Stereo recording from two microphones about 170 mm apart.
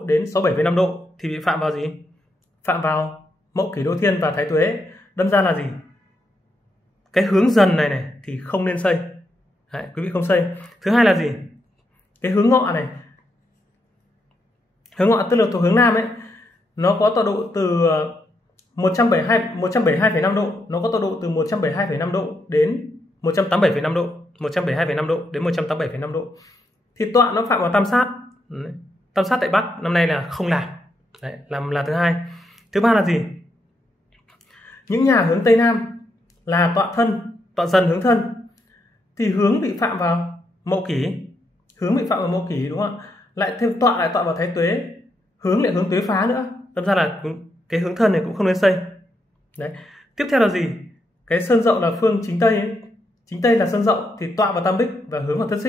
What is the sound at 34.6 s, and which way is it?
Speech, 15° left (ahead or behind).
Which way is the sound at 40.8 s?
Centre (ahead or behind).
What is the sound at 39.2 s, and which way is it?
Speech, 15° left (ahead or behind).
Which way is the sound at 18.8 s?
20° left (ahead or behind).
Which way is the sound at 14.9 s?
5° left (ahead or behind).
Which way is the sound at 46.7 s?
Centre (ahead or behind).